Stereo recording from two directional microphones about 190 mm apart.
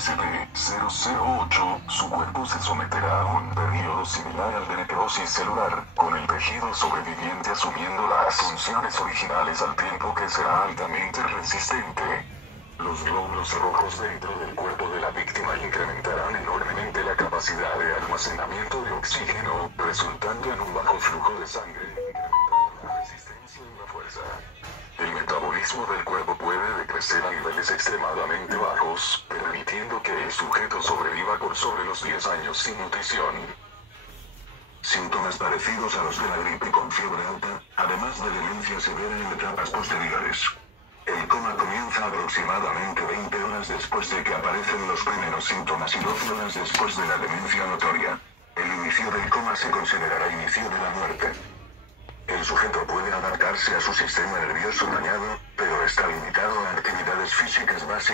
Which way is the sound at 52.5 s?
30° left (ahead or behind).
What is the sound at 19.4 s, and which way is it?
Speech, 20° left (ahead or behind).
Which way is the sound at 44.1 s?
20° left (ahead or behind).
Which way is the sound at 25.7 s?
20° left (ahead or behind).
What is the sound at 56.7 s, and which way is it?
Radio, 30° left (ahead or behind).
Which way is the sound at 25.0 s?
15° left (ahead or behind).